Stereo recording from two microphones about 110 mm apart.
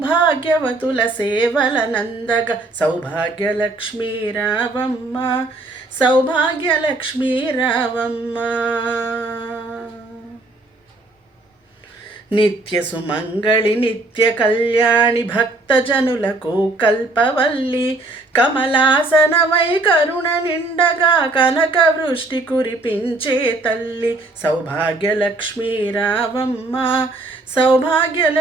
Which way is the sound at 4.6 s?
50° left (ahead or behind).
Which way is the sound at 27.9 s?
55° left (ahead or behind).